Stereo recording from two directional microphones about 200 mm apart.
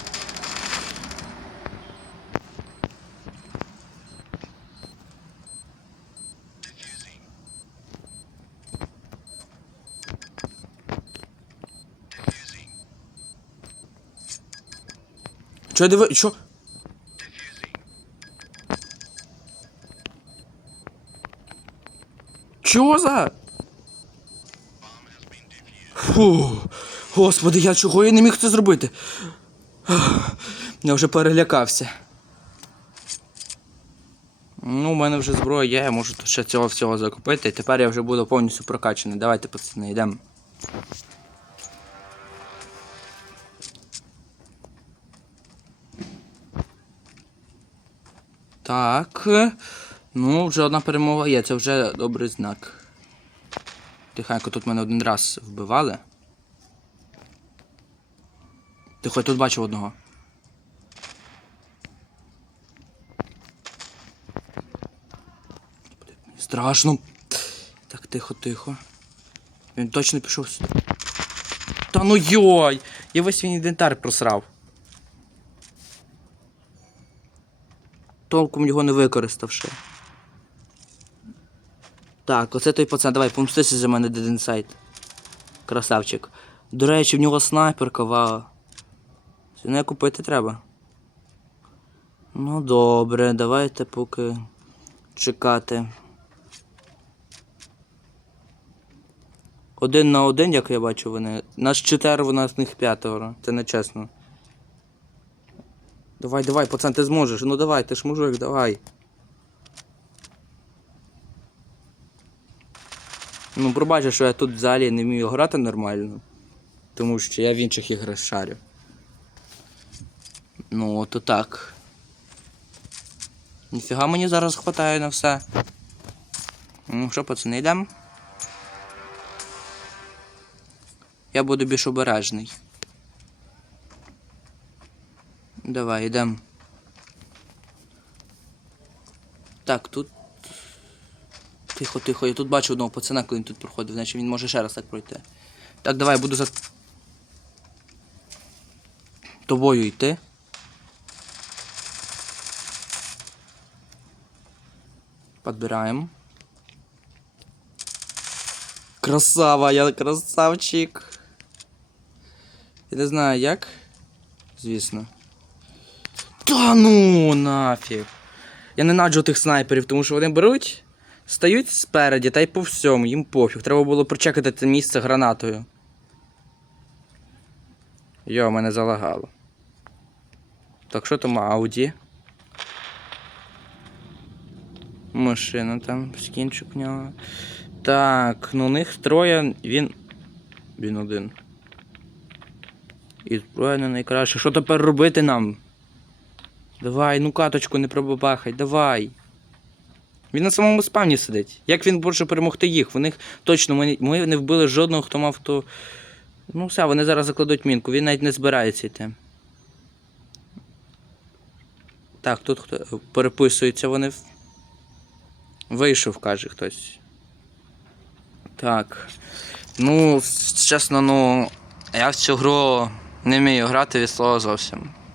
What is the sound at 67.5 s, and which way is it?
Speech, centre (ahead or behind).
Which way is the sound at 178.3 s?
5° left (ahead or behind).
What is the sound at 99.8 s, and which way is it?
Speech, 10° left (ahead or behind).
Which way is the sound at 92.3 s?
10° left (ahead or behind).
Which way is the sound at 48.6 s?
5° left (ahead or behind).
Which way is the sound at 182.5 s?
Centre (ahead or behind).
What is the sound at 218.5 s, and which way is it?
Speech, 10° left (ahead or behind).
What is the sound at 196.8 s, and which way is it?
Speech, 5° left (ahead or behind).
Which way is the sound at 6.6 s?
Centre (ahead or behind).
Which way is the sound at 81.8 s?
5° left (ahead or behind).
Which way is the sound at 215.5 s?
Centre (ahead or behind).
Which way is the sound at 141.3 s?
Centre (ahead or behind).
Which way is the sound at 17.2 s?
5° right (ahead or behind).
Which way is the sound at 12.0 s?
Centre (ahead or behind).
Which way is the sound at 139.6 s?
Centre (ahead or behind).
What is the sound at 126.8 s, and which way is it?
Speech, 5° right (ahead or behind).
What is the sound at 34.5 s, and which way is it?
Speech, centre (ahead or behind).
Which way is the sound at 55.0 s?
5° left (ahead or behind).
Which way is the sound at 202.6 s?
5° left (ahead or behind).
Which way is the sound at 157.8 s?
Centre (ahead or behind).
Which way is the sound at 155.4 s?
20° right (ahead or behind).